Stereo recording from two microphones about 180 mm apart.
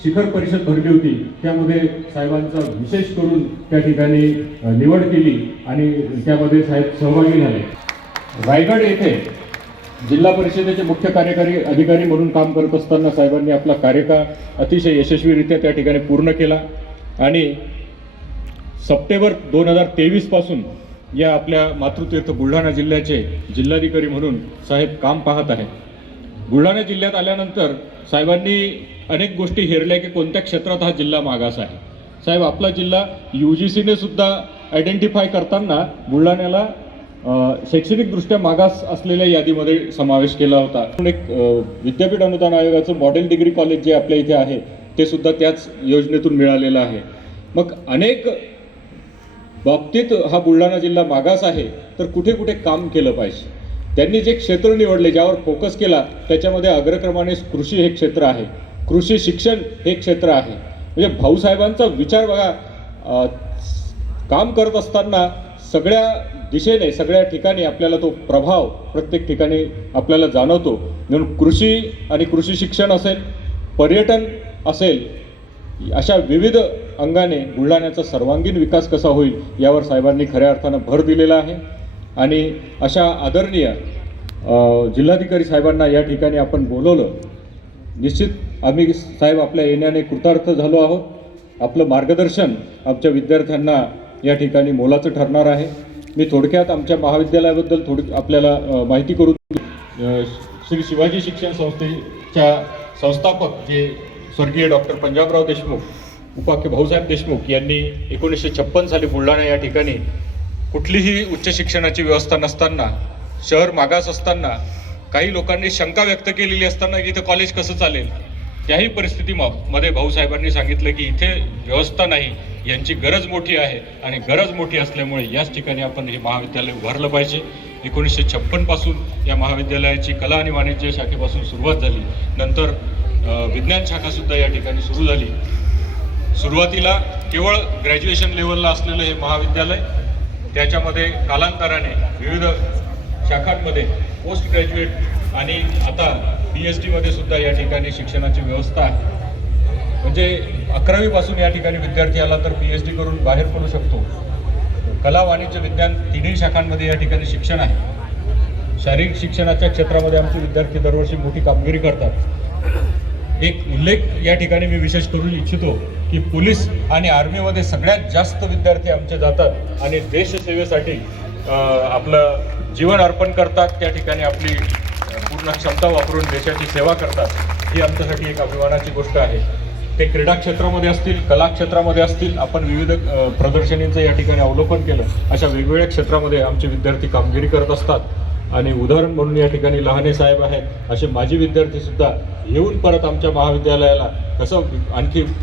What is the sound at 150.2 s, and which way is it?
A man's voice, 70° right (ahead or behind).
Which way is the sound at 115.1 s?
70° left (ahead or behind).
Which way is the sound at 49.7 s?
80° left.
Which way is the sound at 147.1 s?
40° right (ahead or behind).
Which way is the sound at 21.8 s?
30° right (ahead or behind).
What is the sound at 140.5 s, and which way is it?
A man's voice, 10° left (ahead or behind).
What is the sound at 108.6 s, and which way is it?
A man's voice, 75° left (ahead or behind).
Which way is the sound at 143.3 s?
30° right (ahead or behind).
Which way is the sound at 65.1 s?
80° left.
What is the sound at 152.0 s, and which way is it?
A man's voice, 70° right (ahead or behind).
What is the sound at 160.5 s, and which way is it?
A man's voice, 70° right (ahead or behind).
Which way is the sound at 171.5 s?
50° right (ahead or behind).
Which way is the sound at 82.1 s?
90° left.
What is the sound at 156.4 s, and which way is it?
A man's voice, 70° right (ahead or behind).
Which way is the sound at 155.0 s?
70° right (ahead or behind).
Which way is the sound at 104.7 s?
90° left.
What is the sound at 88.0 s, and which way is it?
A man's voice, 70° left (ahead or behind).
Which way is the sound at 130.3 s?
50° left (ahead or behind).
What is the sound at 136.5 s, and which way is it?
A man's voice, 50° left (ahead or behind).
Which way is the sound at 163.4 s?
60° right (ahead or behind).